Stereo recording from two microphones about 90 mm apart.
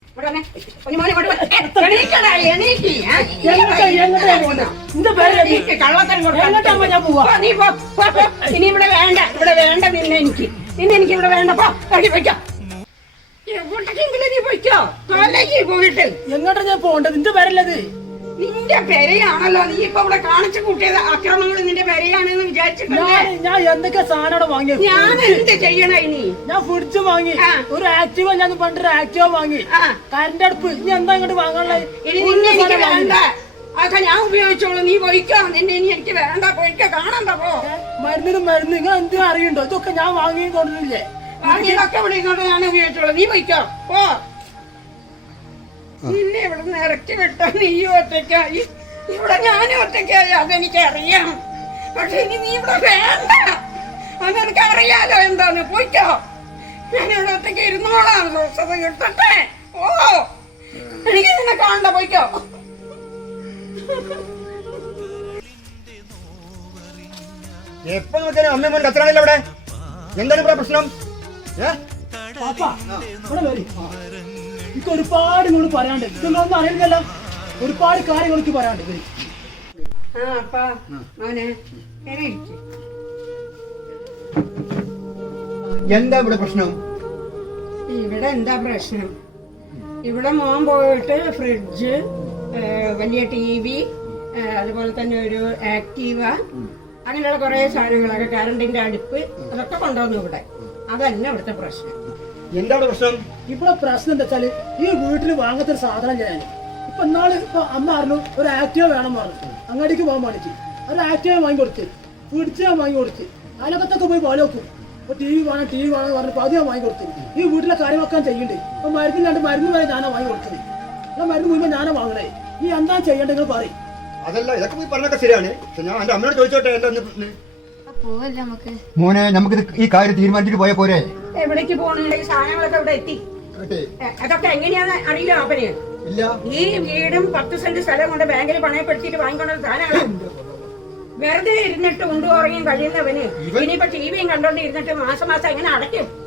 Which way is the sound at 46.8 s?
50° right (ahead or behind).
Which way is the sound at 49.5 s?
45° right (ahead or behind).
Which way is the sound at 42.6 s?
55° right (ahead or behind).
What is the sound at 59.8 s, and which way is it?
A woman's voice, 50° right (ahead or behind).